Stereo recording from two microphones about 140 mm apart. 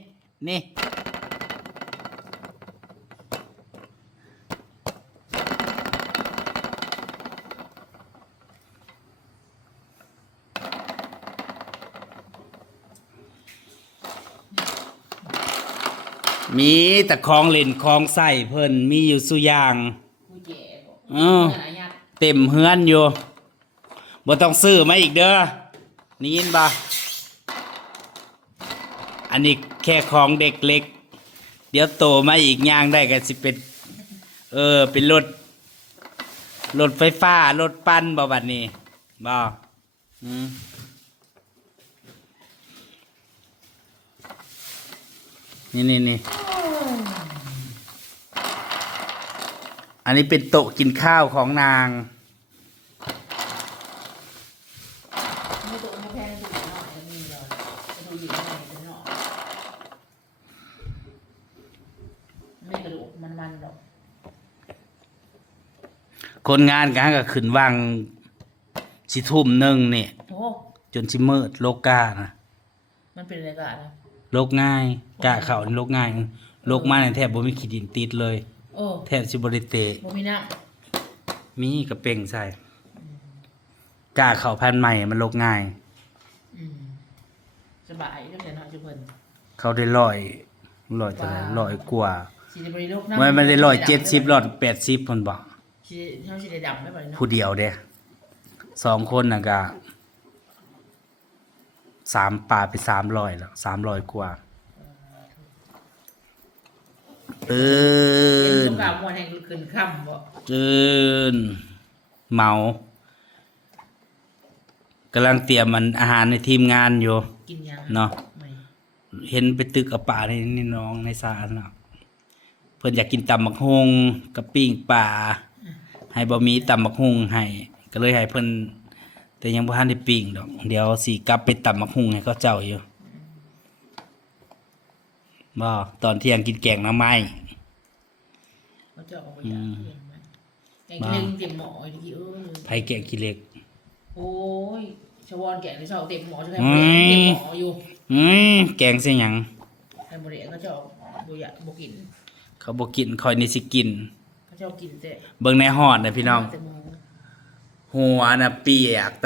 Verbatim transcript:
นี่มีแต่ของเล่นของใส่เพิ่นมีอยู่สุอย่างอ๋อเต็มเฮือนอยู่บ่ต้องซื้อมาอีกเด้อนี่ยินบ่อันนี้แค่ของเด็กเล็กเดี๋ยวโตมาอีกย่างได้ก็สิเป็นเออเป็นรถรถไฟฟ้ารถปั่นบ่บัดนี้บ่อืมนี่นี่นี่อันนี้เป็นโต๊ะกินข้าวของนางคนงานกันก็ขึ้นวางสิทุ่มหนึ่งนี่จนสิมืดโลกานะมันเป็นอะไรกะนะโลกง่ายกะเขาโลกง่ายโลกมาในแทบบ่มีขี้ดินติดเลยแทบสิบ่ได้เตะบ่มีน้ำมีกระเป่งใส่กะเขาพันใหม่มันโลกง่ายสบายก็เดี๋ยวนะจุเพิ่นเขาได้ร้อยร้อยเท่าไหร่ร้อยกว่าไม่มันได้ร้อยเจ็ดสิบร้อยแปดสิบเพิ่นบอกผู้เดียวเด้สองคนน่ะก็สามป่าไปสามร้อยแล้วสามร้อยกว่าตื่นตื่นเมากำลังเตรียมมันอาหารในทีมงานอยู่เนาะเห็นไปตึกกับป่าในนี่น้องในศาลเนาะเพิ่นอยากกินตำบักฮงกับปิ้งปลาให้บ่มีตำบักฮุ่งให้ก็เลยให้เพิ่นแต่ยังบ่ทันได้ปิ้งดอกเดี๋ยวสิกลับไปตำบักฮุ่งให้เขาเจ้าอยู่บ่ตอนเที่ยงกินแกงหน่อไม้เขาเจ้าเอาไปย่างแกงขี้เหล็กเต็มหม้อไอ้ที่เอ้ยไผแกงขี้เหล็กโอ้ยชาวอนแกงในเช้าเต็มหม้อใช่มั้ยเต็มหม้ออยู่อืมแกงใส่หยังให้บ่ได้เขาเจ้าบ่อยากบ่กินเขาบ่กินค่อยนี่สิกินเบิ่งในหอดนะพี่น้องหัวนะเปียก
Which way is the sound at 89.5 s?
25° left (ahead or behind).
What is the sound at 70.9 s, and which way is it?
Speech, 20° left (ahead or behind).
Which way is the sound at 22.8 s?
45° left (ahead or behind).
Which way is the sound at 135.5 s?
50° left (ahead or behind).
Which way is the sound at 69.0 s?
15° left (ahead or behind).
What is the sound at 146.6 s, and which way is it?
Speech, 60° left (ahead or behind).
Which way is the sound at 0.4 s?
Centre (ahead or behind).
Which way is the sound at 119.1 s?
50° left (ahead or behind).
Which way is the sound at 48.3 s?
5° left (ahead or behind).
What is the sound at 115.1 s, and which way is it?
A man's voice, 40° left (ahead or behind).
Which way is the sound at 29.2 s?
45° left (ahead or behind).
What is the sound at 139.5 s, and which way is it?
A man's voice, 50° left (ahead or behind).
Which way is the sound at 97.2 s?
25° left (ahead or behind).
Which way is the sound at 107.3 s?
25° left (ahead or behind).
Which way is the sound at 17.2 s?
50° left (ahead or behind).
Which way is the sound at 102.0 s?
30° left (ahead or behind).